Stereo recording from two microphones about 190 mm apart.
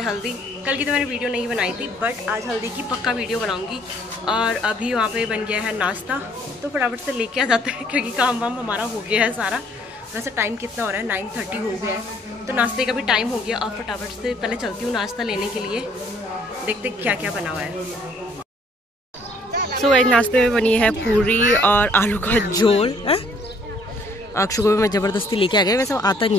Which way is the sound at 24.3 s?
15° left (ahead or behind).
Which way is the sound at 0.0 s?
5° right (ahead or behind).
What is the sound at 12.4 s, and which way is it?
A woman's voice, 5° right (ahead or behind).